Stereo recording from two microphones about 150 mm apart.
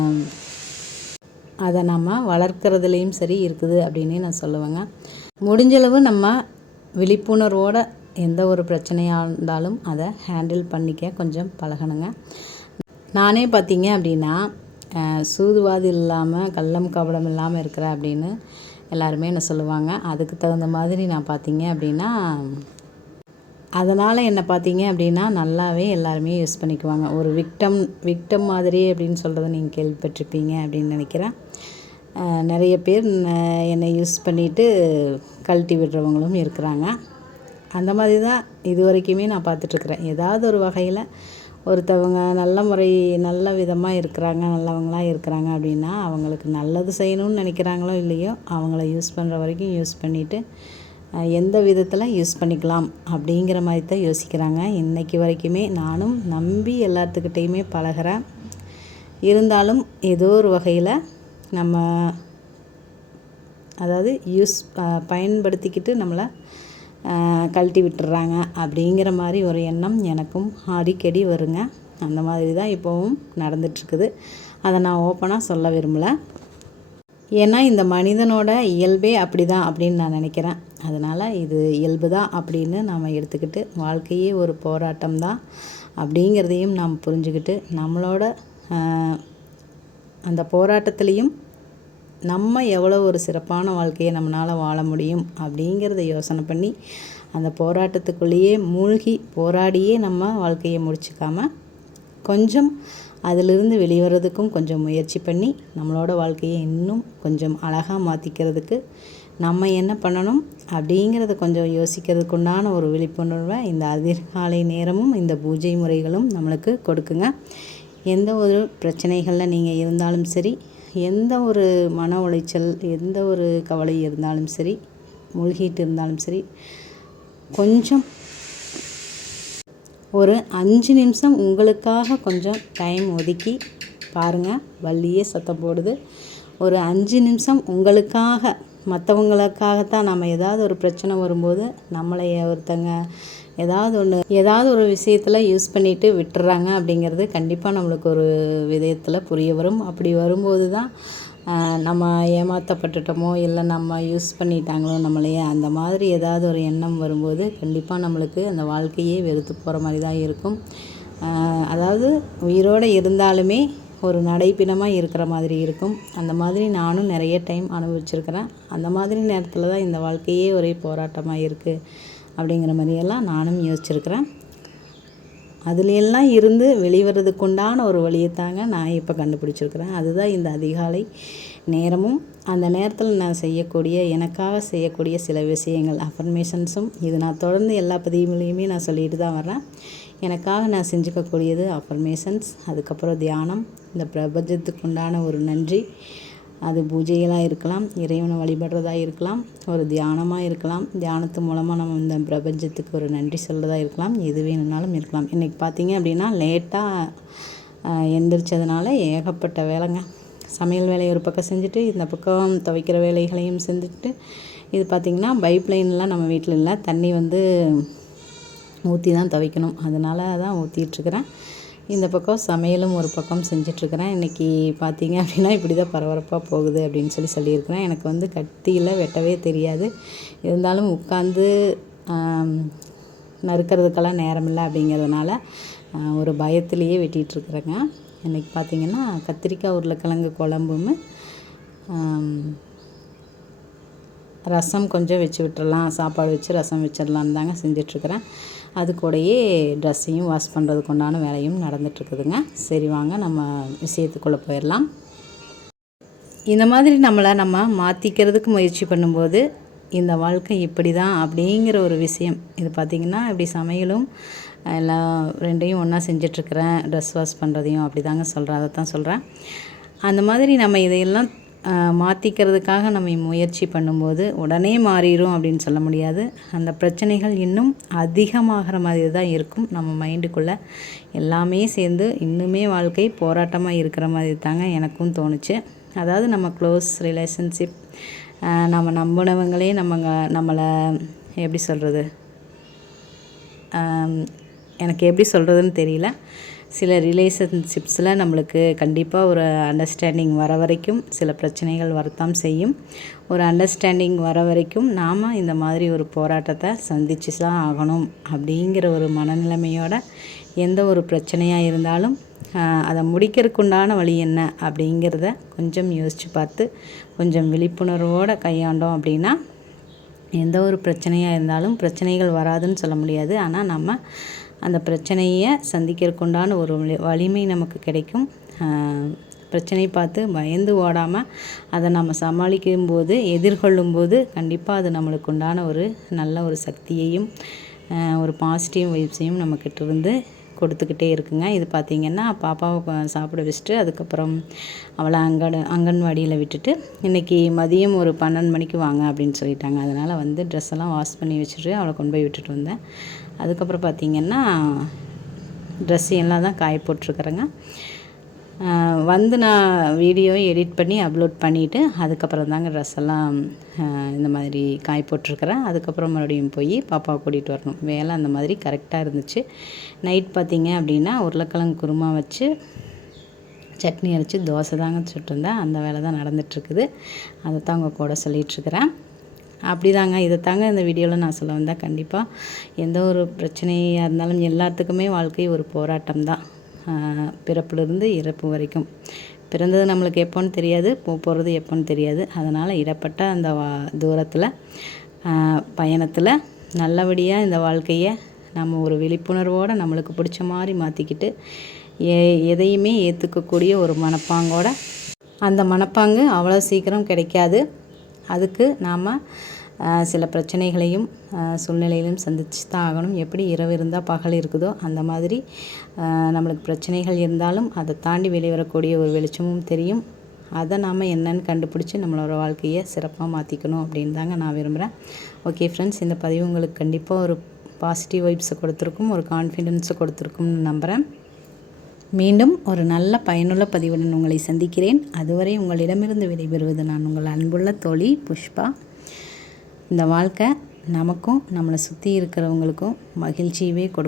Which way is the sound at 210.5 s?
40° left (ahead or behind).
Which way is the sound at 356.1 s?
35° left (ahead or behind).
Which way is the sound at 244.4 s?
45° left (ahead or behind).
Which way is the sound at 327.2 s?
40° left (ahead or behind).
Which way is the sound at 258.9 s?
40° left (ahead or behind).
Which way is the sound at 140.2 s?
45° left (ahead or behind).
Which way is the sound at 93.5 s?
45° left (ahead or behind).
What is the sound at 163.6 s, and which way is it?
Speech, 40° left (ahead or behind).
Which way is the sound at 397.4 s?
35° left (ahead or behind).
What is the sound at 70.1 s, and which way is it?
Speech, 40° left (ahead or behind).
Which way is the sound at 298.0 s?
45° left (ahead or behind).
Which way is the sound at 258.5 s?
25° left (ahead or behind).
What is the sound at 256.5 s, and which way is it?
Speech, 35° left (ahead or behind).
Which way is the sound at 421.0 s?
30° left (ahead or behind).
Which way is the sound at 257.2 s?
50° left (ahead or behind).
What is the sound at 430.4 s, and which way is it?
Speech, 15° left (ahead or behind).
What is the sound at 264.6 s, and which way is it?
Speech, 30° left (ahead or behind).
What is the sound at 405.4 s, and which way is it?
A woman's voice, 25° left (ahead or behind).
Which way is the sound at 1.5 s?
35° left (ahead or behind).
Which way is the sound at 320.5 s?
40° left (ahead or behind).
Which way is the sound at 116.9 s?
60° left (ahead or behind).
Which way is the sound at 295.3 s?
55° left (ahead or behind).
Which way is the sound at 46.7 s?
45° left (ahead or behind).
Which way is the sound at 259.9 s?
35° left (ahead or behind).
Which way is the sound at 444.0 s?
40° left (ahead or behind).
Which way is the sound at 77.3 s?
45° left (ahead or behind).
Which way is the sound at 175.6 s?
45° left (ahead or behind).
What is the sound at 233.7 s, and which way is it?
Speech, 45° left (ahead or behind).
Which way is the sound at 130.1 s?
40° left (ahead or behind).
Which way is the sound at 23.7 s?
40° left (ahead or behind).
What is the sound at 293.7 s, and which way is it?
Speech, 40° left (ahead or behind).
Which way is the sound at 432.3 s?
50° left (ahead or behind).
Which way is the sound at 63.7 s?
50° left (ahead or behind).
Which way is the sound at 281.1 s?
40° left (ahead or behind).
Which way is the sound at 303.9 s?
40° left (ahead or behind).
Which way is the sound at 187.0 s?
45° left (ahead or behind).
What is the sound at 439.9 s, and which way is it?
A woman's voice, 50° left (ahead or behind).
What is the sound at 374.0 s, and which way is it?
Speech, 35° left (ahead or behind).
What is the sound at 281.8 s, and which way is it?
Speech, 50° left (ahead or behind).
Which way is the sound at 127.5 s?
50° left (ahead or behind).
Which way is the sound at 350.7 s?
30° left (ahead or behind).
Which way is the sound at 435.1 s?
45° left (ahead or behind).